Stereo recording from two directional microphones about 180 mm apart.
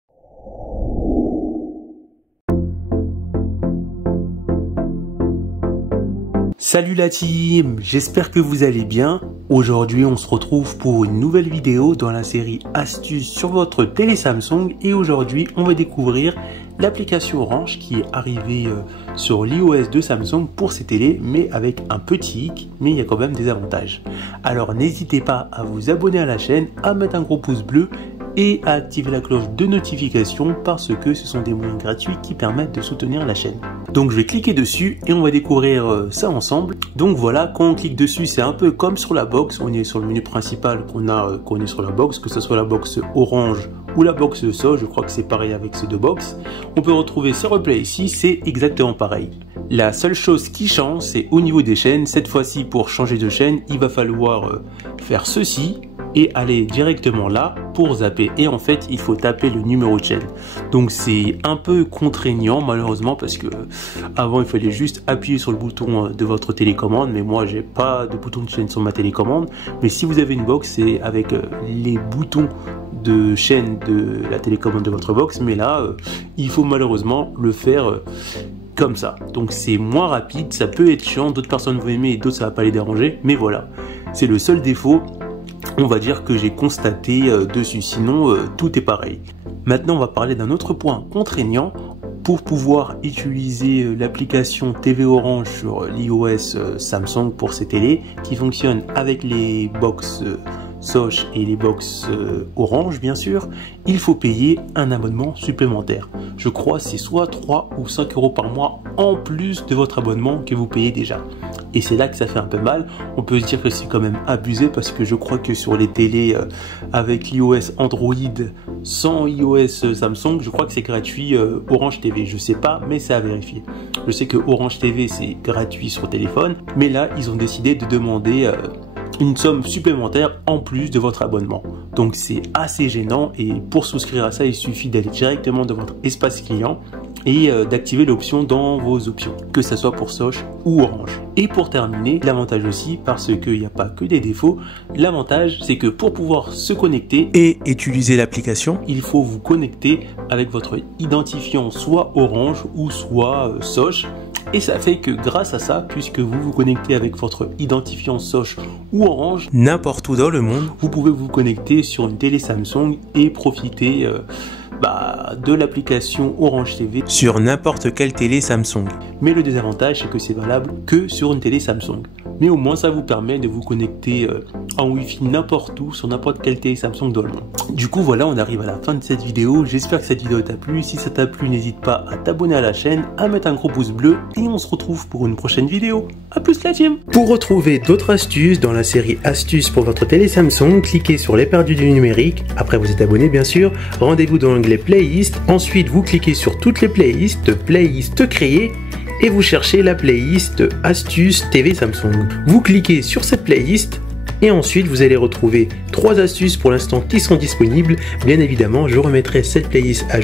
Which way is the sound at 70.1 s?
20° right (ahead or behind).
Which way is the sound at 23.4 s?
20° right (ahead or behind).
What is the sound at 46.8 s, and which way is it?
Speech, 30° right (ahead or behind).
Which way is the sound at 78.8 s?
15° right (ahead or behind).